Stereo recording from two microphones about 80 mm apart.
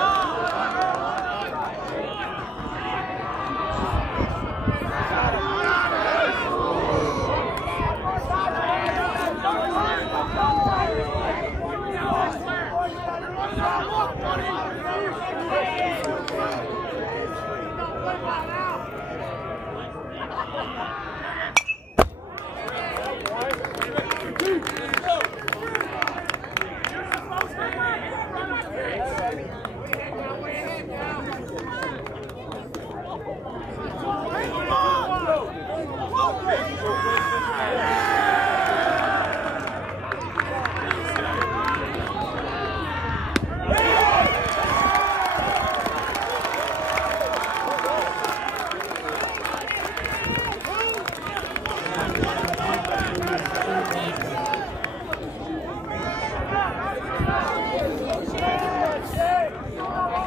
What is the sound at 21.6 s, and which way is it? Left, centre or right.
Clink, centre.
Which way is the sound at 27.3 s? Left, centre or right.
Centre.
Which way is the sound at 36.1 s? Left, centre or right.
Centre.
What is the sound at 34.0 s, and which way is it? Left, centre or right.
Chatter, centre.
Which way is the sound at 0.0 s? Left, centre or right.
Centre.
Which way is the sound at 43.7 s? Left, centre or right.
Left.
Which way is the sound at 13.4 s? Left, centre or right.
Centre.